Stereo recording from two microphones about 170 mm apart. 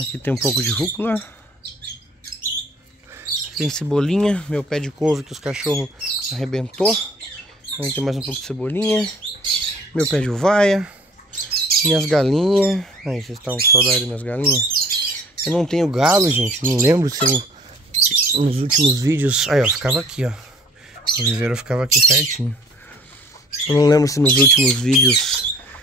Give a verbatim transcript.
Aqui tem um pouco de rúcula. Tem cebolinha, meu pé de couve que os cachorros arrebentou. Aí tem mais um pouco de cebolinha. Meu pé de uvaia. Minhas galinhas. Aí, vocês estão com saudade das minhas galinhas? Eu não tenho galo, gente. Não lembro se eu, nos últimos vídeos... Aí, ó, ficava aqui, ó. O viveiro ficava aqui certinho. Eu não lembro se nos últimos vídeos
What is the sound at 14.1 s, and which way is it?
Speech, 10° left (ahead or behind).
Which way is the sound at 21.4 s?
5° right (ahead or behind).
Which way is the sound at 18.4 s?
35° right (ahead or behind).